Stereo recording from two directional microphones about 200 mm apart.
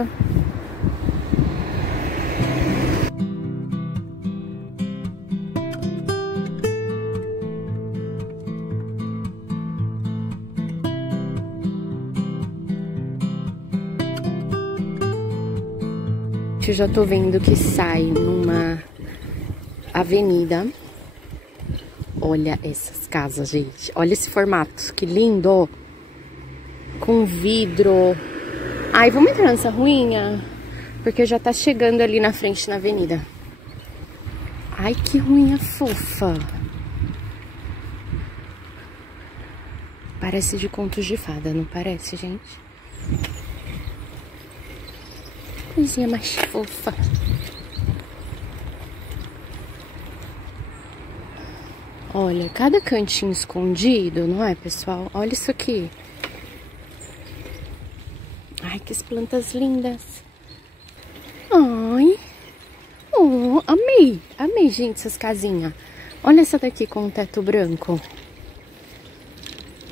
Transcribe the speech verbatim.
Eu já tô vendo que sai numa avenida. Olha essas casas, gente. Olha esse formato, que lindo. Com vidro. Ai, vamos entrar nessa ruinha? Porque já tá chegando ali na frente na avenida. Ai, que ruinha fofa. Parece de contos de fada, não parece, gente? Coisinha mais fofa. Olha, cada cantinho escondido, não é, pessoal? Olha isso aqui. Ai, que plantas lindas. Ai. Oh, amei. Amei, gente, essas casinhas. Olha essa daqui com o teto branco.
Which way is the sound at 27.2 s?
25° left (ahead or behind).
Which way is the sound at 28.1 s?
45° right (ahead or behind).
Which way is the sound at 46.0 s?
5° left (ahead or behind).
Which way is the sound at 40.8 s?
Centre (ahead or behind).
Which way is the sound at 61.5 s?
10° left (ahead or behind).